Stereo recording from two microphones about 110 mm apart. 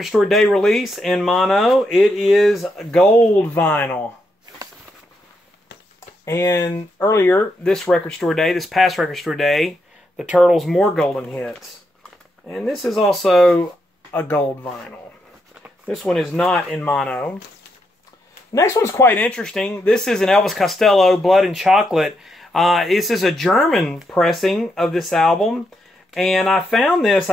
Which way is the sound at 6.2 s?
25° left (ahead or behind).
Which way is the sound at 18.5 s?
25° left (ahead or behind).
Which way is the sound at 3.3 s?
20° left (ahead or behind).